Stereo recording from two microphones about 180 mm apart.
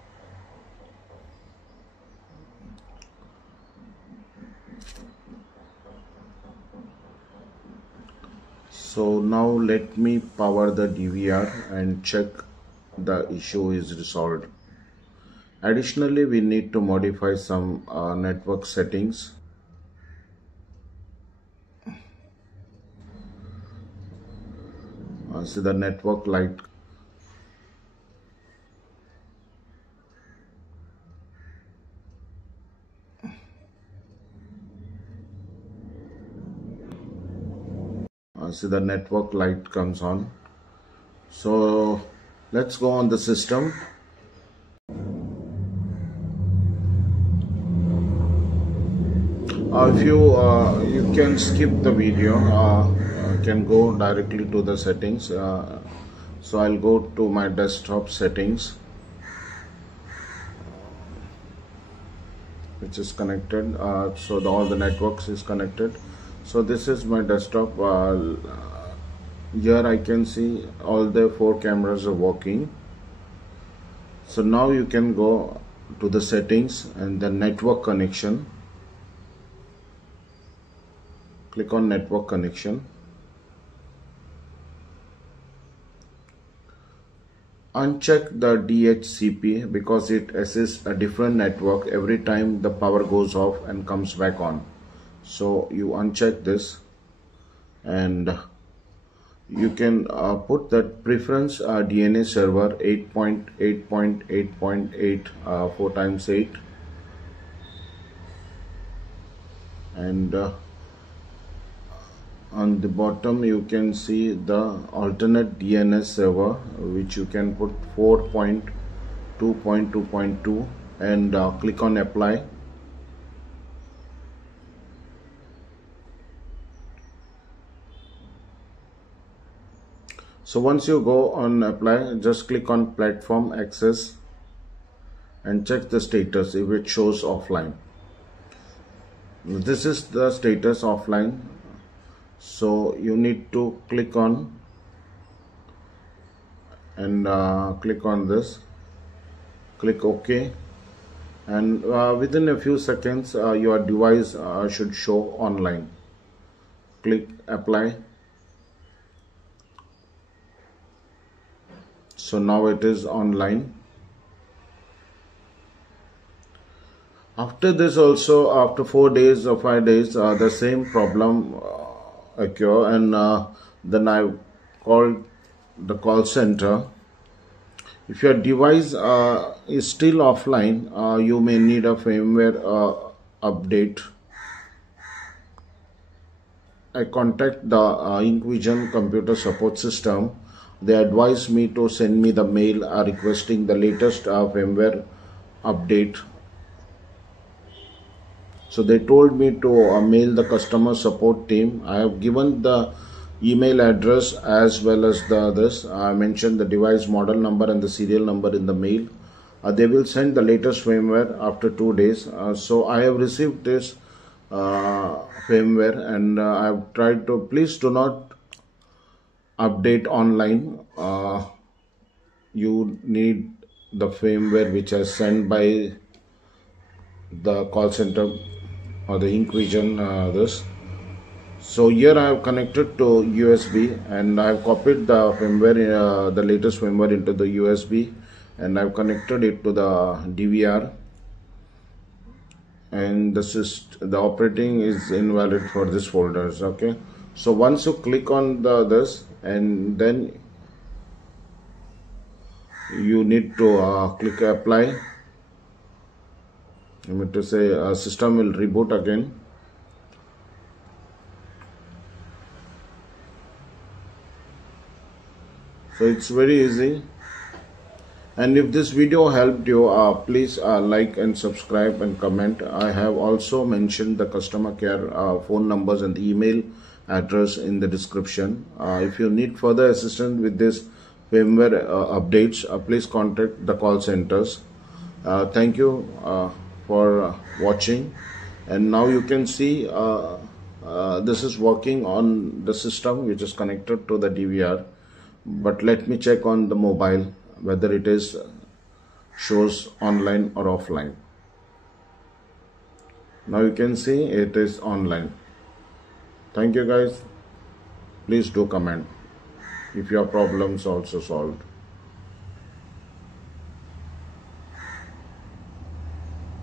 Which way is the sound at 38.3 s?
20° left (ahead or behind).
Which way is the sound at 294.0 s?
5° right (ahead or behind).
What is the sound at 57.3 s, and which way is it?
Speech, 5° right (ahead or behind).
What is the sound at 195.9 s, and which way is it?
Speech, 5° right (ahead or behind).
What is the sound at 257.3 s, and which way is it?
Speech, centre (ahead or behind).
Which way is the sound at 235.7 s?
Centre (ahead or behind).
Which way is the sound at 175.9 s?
5° right (ahead or behind).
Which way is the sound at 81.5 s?
5° right (ahead or behind).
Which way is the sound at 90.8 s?
5° right (ahead or behind).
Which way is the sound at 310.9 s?
Centre (ahead or behind).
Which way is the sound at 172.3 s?
5° right (ahead or behind).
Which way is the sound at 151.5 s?
5° right (ahead or behind).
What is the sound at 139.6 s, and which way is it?
Speech, 5° right (ahead or behind).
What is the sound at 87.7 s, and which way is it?
Speech, 5° right (ahead or behind).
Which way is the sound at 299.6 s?
5° right (ahead or behind).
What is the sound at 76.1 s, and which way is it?
Speech, 5° right (ahead or behind).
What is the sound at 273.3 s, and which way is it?
Speech, centre (ahead or behind).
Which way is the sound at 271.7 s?
Centre (ahead or behind).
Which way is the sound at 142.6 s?
5° right (ahead or behind).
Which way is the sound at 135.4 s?
5° right (ahead or behind).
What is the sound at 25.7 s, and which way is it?
Speech, 5° right (ahead or behind).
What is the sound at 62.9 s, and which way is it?
Speech, 5° right (ahead or behind).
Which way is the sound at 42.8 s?
5° left (ahead or behind).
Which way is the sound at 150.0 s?
10° right (ahead or behind).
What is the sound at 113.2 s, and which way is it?
A man's voice, 5° right (ahead or behind).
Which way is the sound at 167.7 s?
5° right (ahead or behind).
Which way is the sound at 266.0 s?
Centre (ahead or behind).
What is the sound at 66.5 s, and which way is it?
Speech, 5° right (ahead or behind).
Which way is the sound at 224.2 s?
Centre (ahead or behind).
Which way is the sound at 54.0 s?
5° right (ahead or behind).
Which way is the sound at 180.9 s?
Centre (ahead or behind).